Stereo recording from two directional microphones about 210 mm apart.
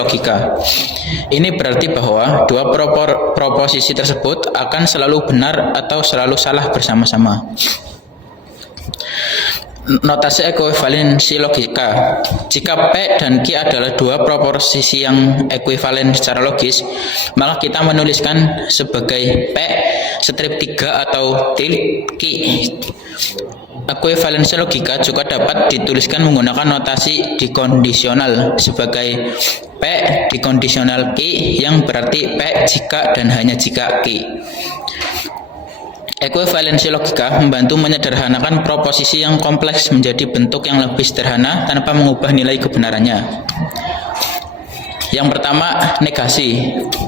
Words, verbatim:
logika. Ini berarti bahwa dua propor, proposisi tersebut akan selalu benar atau selalu salah bersama-sama. Notasi ekuivalensi logika. Jika P dan Q adalah dua proposisi yang ekuivalen secara logis, maka kita menuliskan sebagai P strip tiga atau tilde Q. Ekuivalensi logika juga dapat dituliskan menggunakan notasi dikondisional sebagai P dikondisional Q, yang berarti P jika dan hanya jika Q. Ekuivalensi logika membantu menyederhanakan proposisi yang kompleks menjadi bentuk yang lebih sederhana tanpa mengubah nilai kebenarannya. Yang pertama, negasi.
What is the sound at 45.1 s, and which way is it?
A man's voice, 55° left (ahead or behind).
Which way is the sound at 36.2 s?
55° left (ahead or behind).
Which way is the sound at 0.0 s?
55° left (ahead or behind).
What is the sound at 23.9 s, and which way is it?
A man's voice, 55° left (ahead or behind).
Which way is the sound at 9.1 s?
55° left (ahead or behind).